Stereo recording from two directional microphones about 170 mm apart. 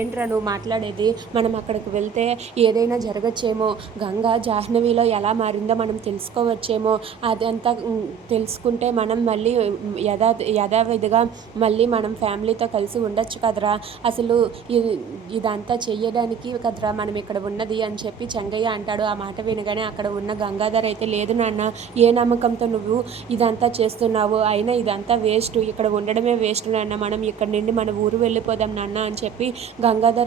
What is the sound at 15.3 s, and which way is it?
A woman's voice, 30° right (ahead or behind).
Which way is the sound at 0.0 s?
15° right (ahead or behind).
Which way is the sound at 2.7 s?
20° right (ahead or behind).